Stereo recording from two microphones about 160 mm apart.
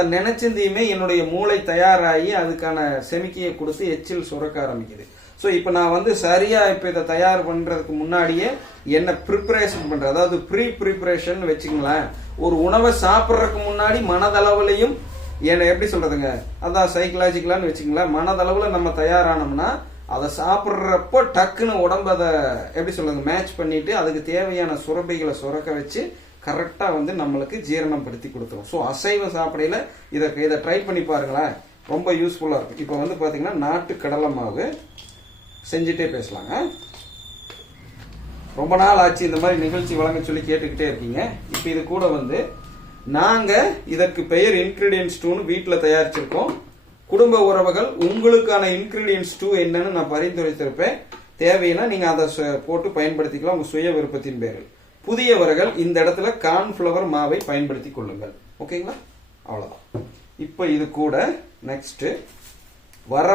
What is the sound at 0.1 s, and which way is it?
Speech, 20° left (ahead or behind).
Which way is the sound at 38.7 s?
20° left (ahead or behind).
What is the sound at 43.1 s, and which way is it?
Speech, 20° left (ahead or behind).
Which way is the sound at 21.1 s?
20° left (ahead or behind).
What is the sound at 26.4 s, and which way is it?
Speech, 20° left (ahead or behind).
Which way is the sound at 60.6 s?
15° left (ahead or behind).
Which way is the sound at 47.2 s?
20° left (ahead or behind).